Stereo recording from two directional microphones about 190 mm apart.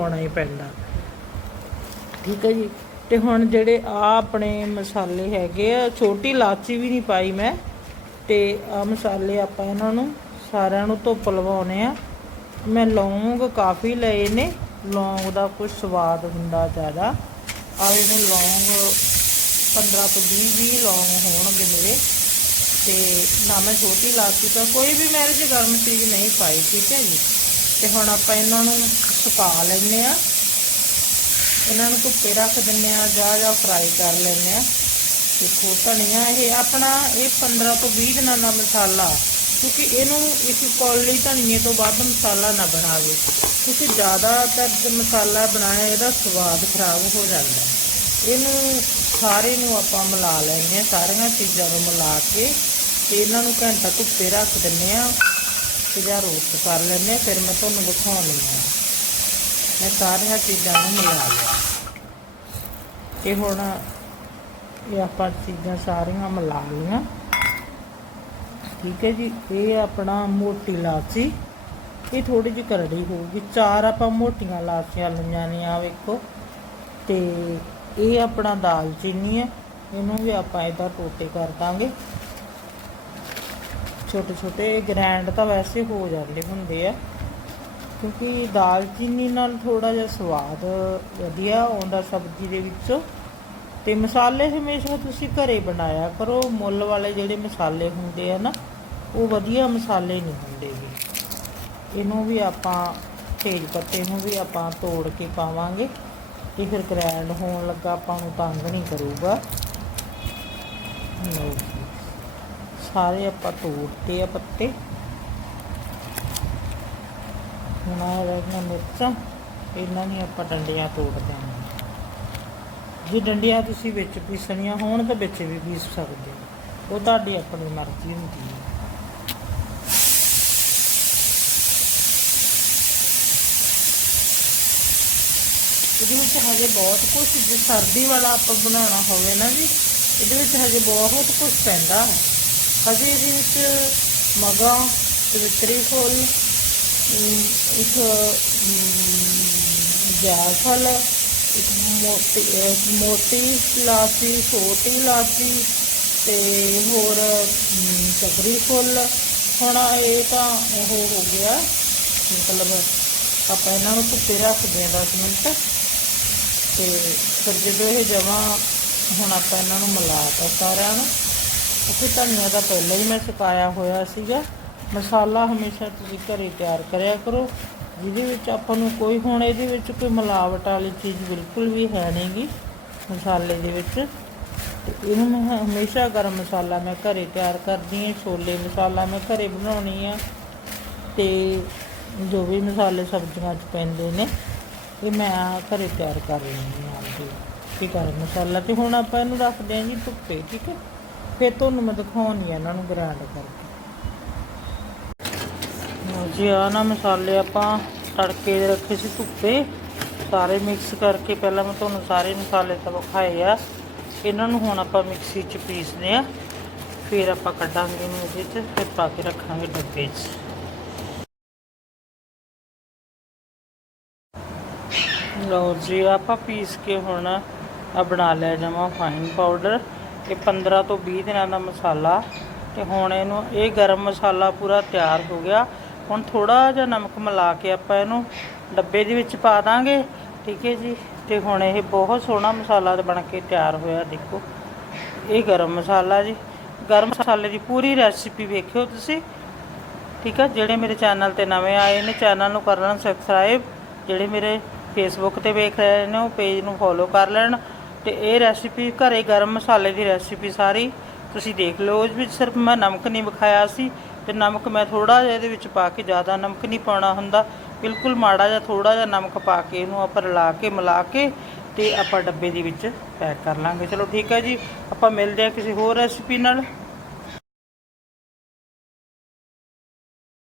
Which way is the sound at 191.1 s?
20° left (ahead or behind).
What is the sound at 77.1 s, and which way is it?
Speech, 20° left (ahead or behind).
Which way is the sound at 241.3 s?
10° right (ahead or behind).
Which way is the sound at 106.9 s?
20° left (ahead or behind).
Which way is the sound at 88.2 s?
20° left (ahead or behind).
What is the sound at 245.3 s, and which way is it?
Speech, 5° right (ahead or behind).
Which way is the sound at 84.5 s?
20° left (ahead or behind).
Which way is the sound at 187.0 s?
25° left (ahead or behind).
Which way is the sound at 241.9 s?
15° left (ahead or behind).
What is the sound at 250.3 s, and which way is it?
Speech, centre (ahead or behind).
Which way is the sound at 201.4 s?
20° left (ahead or behind).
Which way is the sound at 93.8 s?
15° left (ahead or behind).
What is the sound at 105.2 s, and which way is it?
Speech, 20° left (ahead or behind).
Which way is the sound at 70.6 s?
20° left (ahead or behind).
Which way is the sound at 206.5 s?
5° right (ahead or behind).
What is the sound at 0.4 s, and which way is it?
Speech, centre (ahead or behind).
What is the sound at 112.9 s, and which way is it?
Speech, 25° left (ahead or behind).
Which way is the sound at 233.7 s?
Centre (ahead or behind).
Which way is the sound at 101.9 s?
20° left (ahead or behind).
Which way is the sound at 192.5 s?
20° left (ahead or behind).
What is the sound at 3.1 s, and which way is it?
Speech, 5° left (ahead or behind).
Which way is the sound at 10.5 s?
10° left (ahead or behind).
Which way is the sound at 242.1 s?
5° right (ahead or behind).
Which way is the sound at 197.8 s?
20° left (ahead or behind).